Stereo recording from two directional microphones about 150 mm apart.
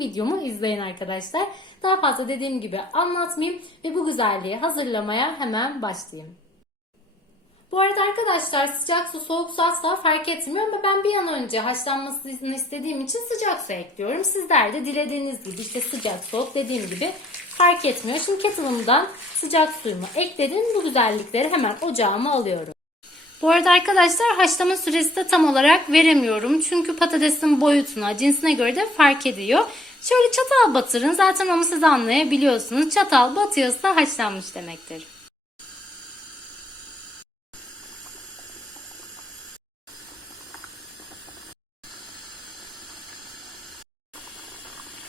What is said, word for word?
Videomu izleyin arkadaşlar. Daha fazla dediğim gibi anlatmayayım ve bu güzelliği hazırlamaya hemen başlayayım. Bu arada arkadaşlar sıcak su soğuk su asla fark etmiyor ama ben bir an önce haşlanmasını istediğim için sıcak su ekliyorum. Sizler de dilediğiniz gibi işte sıcak soğuk dediğim gibi fark etmiyor. Şimdi kettle'ımdan sıcak suyumu ekledim. Bu güzellikleri hemen ocağıma alıyorum. Bu arada arkadaşlar haşlama süresi de tam olarak veremiyorum. Çünkü patatesin boyutuna, cinsine göre de fark ediyor. Şöyle çatal batırın. Zaten onu siz anlayabiliyorsunuz. Çatal batıyorsa haşlanmış demektir.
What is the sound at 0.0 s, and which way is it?
A woman's voice, 25° left (ahead or behind).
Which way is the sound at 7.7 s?
40° left (ahead or behind).